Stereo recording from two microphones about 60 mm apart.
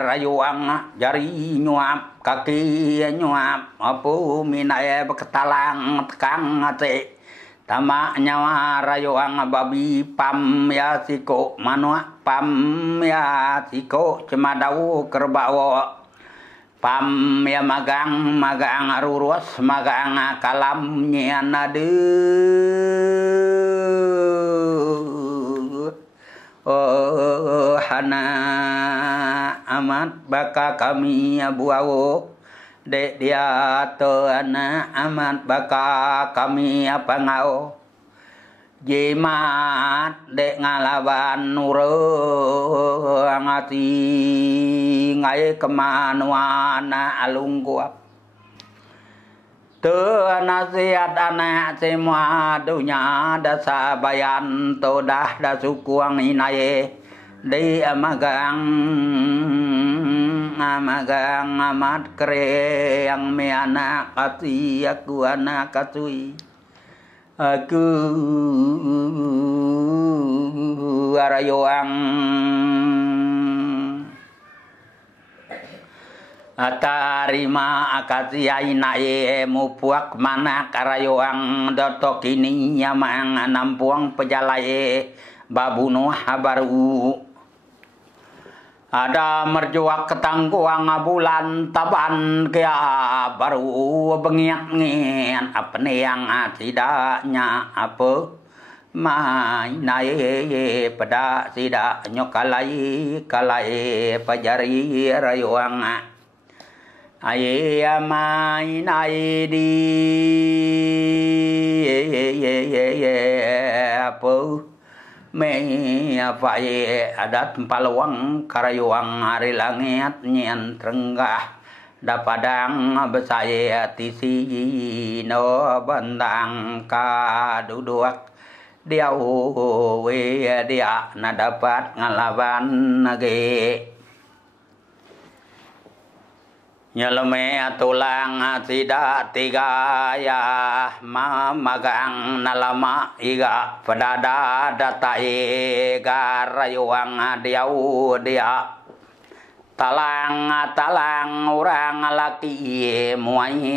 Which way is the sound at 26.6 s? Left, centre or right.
Centre.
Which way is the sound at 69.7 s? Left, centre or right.
Centre.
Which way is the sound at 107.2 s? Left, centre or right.
Centre.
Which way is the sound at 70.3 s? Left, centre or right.
Left.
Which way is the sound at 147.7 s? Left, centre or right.
Centre.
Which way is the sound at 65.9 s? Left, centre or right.
Centre.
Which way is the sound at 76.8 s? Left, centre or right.
Centre.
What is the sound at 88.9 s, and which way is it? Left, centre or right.
Speech, centre.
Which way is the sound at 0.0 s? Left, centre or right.
Centre.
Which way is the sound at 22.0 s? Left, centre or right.
Centre.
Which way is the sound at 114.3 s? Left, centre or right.
Centre.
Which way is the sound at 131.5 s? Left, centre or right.
Centre.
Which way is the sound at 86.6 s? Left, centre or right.
Centre.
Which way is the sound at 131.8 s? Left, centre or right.
Centre.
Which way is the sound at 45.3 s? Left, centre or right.
Centre.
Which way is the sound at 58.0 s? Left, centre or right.
Centre.